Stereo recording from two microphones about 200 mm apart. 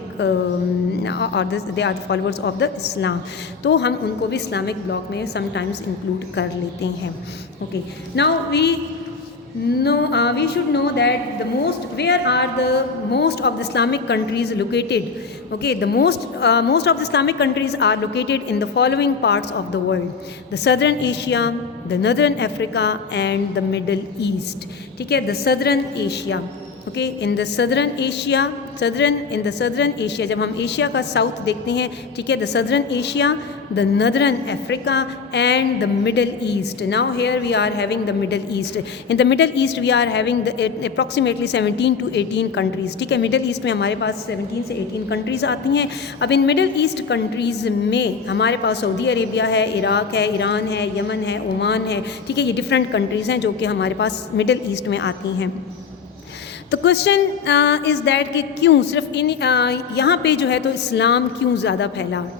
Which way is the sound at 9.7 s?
55° left (ahead or behind).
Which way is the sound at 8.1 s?
55° left (ahead or behind).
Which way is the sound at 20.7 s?
60° left (ahead or behind).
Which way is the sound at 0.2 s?
60° left (ahead or behind).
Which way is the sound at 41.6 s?
60° left (ahead or behind).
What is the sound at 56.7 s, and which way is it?
A woman's voice, 60° left (ahead or behind).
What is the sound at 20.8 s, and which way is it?
A woman's voice, 60° left (ahead or behind).